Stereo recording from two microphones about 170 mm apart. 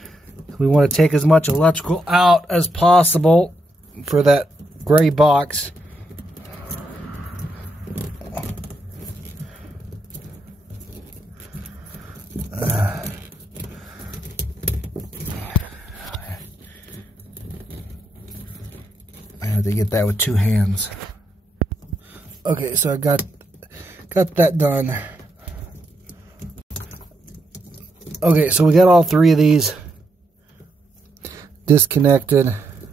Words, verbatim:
We want to take as much electrical out as possible for that gray box. Uh, I have to get that with two hands. Okay, so I got got that done. Okay, so we got all three of these disconnected.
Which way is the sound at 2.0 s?
5° right (ahead or behind).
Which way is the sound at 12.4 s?
10° right (ahead or behind).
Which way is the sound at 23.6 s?
15° right (ahead or behind).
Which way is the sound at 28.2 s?
10° right (ahead or behind).